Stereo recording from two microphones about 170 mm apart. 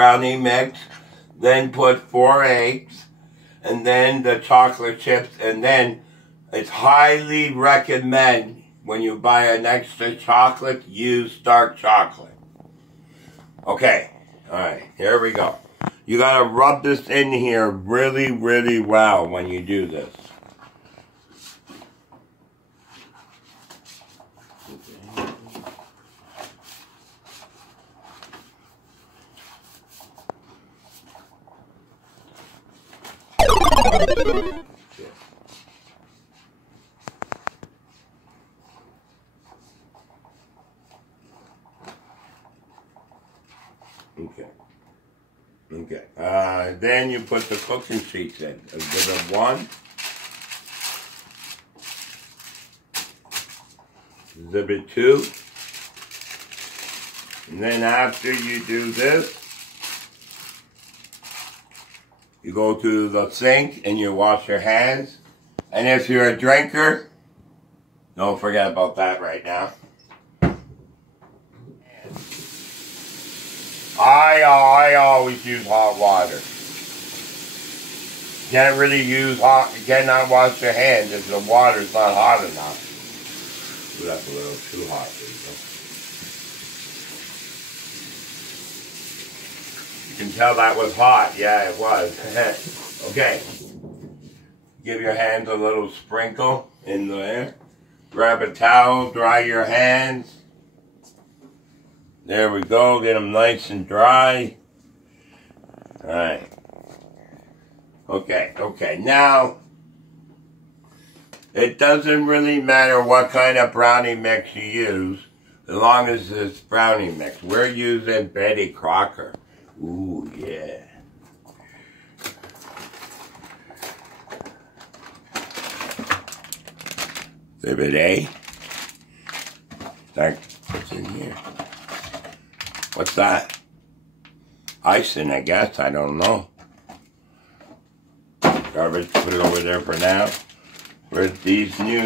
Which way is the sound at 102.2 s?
25° right (ahead or behind).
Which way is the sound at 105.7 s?
Centre (ahead or behind).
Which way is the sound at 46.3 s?
15° right (ahead or behind).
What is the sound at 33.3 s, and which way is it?
Music, centre (ahead or behind).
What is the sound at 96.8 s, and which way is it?
Speech, centre (ahead or behind).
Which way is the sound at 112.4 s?
Centre (ahead or behind).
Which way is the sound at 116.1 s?
20° right (ahead or behind).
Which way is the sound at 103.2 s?
Centre (ahead or behind).